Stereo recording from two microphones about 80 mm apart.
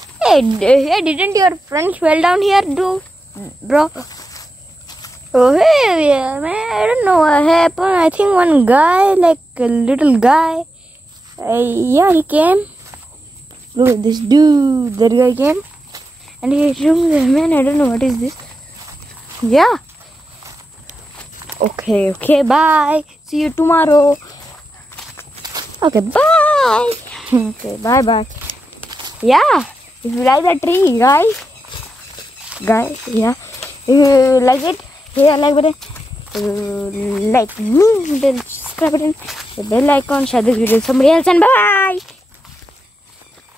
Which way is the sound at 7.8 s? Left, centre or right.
Centre.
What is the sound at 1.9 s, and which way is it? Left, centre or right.
Speech, centre.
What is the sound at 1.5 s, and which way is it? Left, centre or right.
Speech, right.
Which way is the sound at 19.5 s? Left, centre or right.
Centre.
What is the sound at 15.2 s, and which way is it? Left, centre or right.
Speech, right.